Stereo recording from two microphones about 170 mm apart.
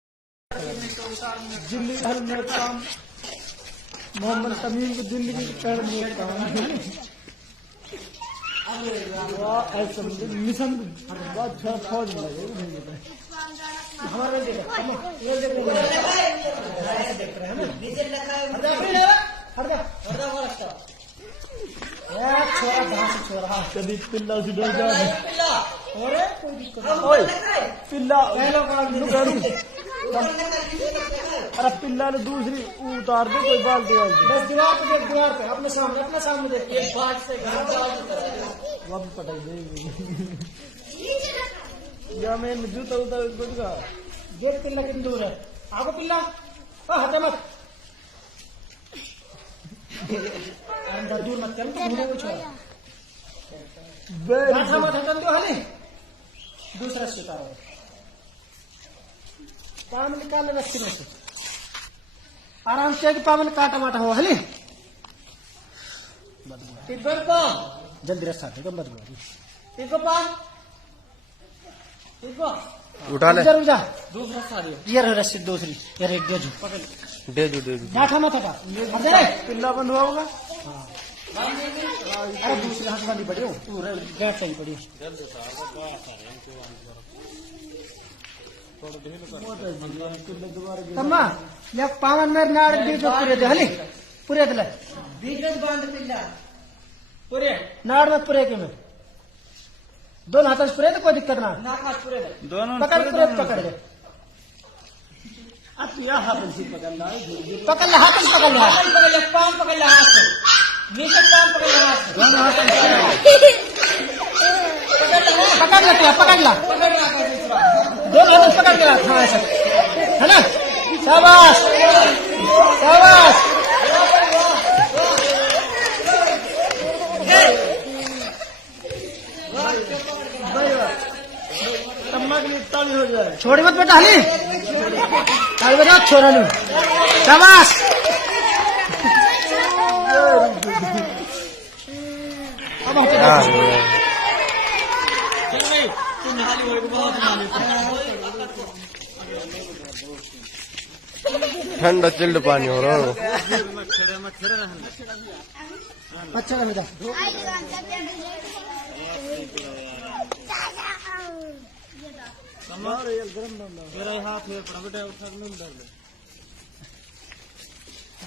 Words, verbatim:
दिल्ली भर में काम मोहम्मद तमीम की जिंदगी कर में काम ऐसा मिशन बहुत फौज लगे हमारे देखो ये देखो देख रहे हैं कभी पिल्ला से डर जाए कोई दिक्कत पिल्ला अरे पिल्ला ने दूसरी उतार दे कोई बाल्टी वाल्टी बस दीवार पे देख दीवार पे अपने सामने अपने सामने देख एक बात से वो भी पटाई देगी या मैं जूता उतार कुछ का गेट पिल्ला कितनी दूर है आपको पिल्ला हटे मत अंदर दूर मत कर तो मुझे कुछ बैठा मत हटन दो हले दूसरा सुतार पाम निकाल रस्सी में से आराम से पाम काटा वाटा हो हले तिब्बर को जल्दी रस्सा दे तो मत बोल तिब्बर पाम तिब्बर उठा ले जरूर जा दूसरा रस्सा दे ये रस्सी दूसरी यार एक दे जो पकड़ दे जो दे जो बैठा मत हटा अरे पिल्ला बंद हुआ होगा हां अरे दूसरे हाथ वाली पड़ी हो तू गैप सही पड़ी जल्दी साहब बात आ रहे हैं क्यों तम्मा ले पावन में नाड़ बीज पूरे दे हली पूरे दे बीज में बांध पिल्ला पूरे नाड़ में पूरे के में दोनों हाथों से पूरे तो कोई दिक्कत ना ना हाथ पूरे दे दोनों पकड़ पूरे पकड़ दे अब या हाथ से पकड़ना है पकड़ ले हाथ से पकड़ ले पकड़ ले पांव पकड़ ले हाथ से नीचे पांव पकड़ ले हाथ से दोनों हाथ से पकड़ ले पकड़ ले पकड़ ले दोनों हाथ पकड़ के रखा है सर है ना शाबाश शाबाश हो जाए छोड़ी मत बेटा हली ताली बजाओ छोरा नु शाबाश अब ठंडा चिल्ड पानी हो रहा हो अच्छा कर बेटा मेरा हाथ है बेटा उठा मिल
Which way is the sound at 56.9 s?
30° right (ahead or behind).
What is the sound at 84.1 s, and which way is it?
A man's voice, 35° right (ahead or behind).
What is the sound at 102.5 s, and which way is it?
A man's voice, 10° right (ahead or behind).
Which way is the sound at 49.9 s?
Centre (ahead or behind).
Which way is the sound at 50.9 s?
35° right (ahead or behind).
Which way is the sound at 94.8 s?
40° right (ahead or behind).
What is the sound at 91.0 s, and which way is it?
A man's voice, 20° right (ahead or behind).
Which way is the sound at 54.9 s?
35° right (ahead or behind).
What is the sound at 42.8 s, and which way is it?
A man's voice, centre (ahead or behind).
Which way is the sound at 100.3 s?
30° right (ahead or behind).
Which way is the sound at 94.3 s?
20° right (ahead or behind).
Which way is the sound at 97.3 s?
35° right (ahead or behind).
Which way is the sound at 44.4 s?
35° right (ahead or behind).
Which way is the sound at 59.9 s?
45° right (ahead or behind).